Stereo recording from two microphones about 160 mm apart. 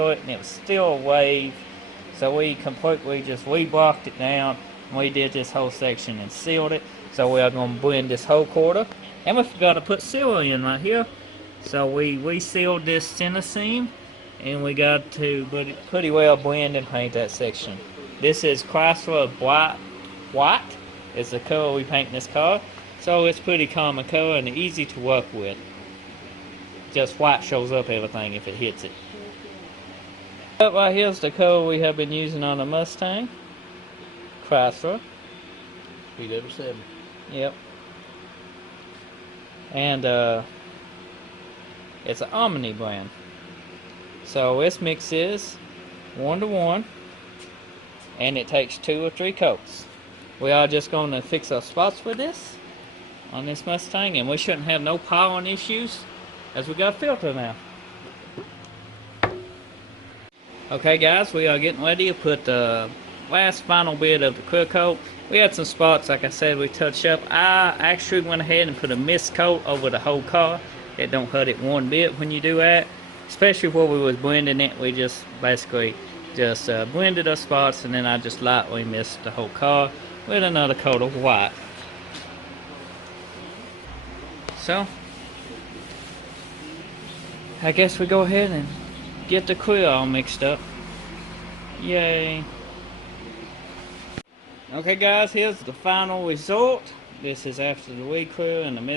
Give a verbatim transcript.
and it was still a wave, so we completely just we blocked it down, and we did this whole section and sealed it. So we are going to blend this whole quarter, and we forgot to put sealer in right here, so we we sealed this center seam, and we got to pretty well blend and paint that section. This is Chrysler Black White. It's the color we paint this car, so it's pretty common color and easy to work with. Just white shows up everything if it hits it. But right here's the color we have been using on the Mustang. Chrysler. P W seven. Yep. And uh, it's an Omni brand. So this mix is one to one, and it takes two or three coats. We are just going to fix our spots with this on this Mustang, and we shouldn't have no pollen issues as we got a filter now. Okay guys, we are getting ready to put the last final bit of the clear coat. We had some spots, like I said, we touched up. I actually went ahead and put a mist coat over the whole car. It don't hurt it one bit when you do that. Especially where we was blending it, we just basically just uh, blended our spots, and then I just lightly mist the whole car with another coat of white. So, I guess we go ahead and get the clear all mixed up. Yay. Okay guys, here's the final result. This is after the weed clear and the mist.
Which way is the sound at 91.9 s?
35° right (ahead or behind).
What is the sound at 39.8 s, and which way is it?
Speech, 30° right (ahead or behind).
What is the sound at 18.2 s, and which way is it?
Speech, 20° right (ahead or behind).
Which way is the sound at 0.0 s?
20° right (ahead or behind).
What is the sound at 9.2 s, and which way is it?
A man's voice, 40° right (ahead or behind).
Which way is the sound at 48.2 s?
30° right (ahead or behind).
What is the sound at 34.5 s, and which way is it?
Speech, 40° right (ahead or behind).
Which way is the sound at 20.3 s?
20° right (ahead or behind).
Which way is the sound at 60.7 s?
35° right (ahead or behind).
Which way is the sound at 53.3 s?
30° right (ahead or behind).